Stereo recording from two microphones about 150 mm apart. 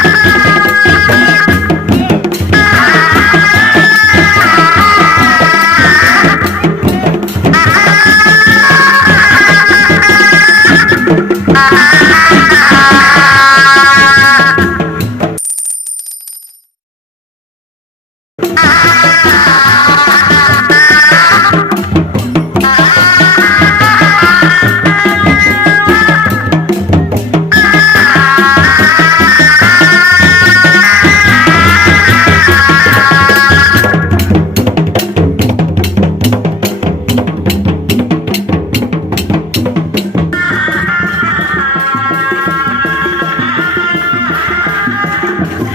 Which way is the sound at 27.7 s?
10° right (ahead or behind).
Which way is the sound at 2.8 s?
Centre (ahead or behind).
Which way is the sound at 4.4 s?
5° right (ahead or behind).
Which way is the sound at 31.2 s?
Centre (ahead or behind).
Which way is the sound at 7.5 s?
20° right (ahead or behind).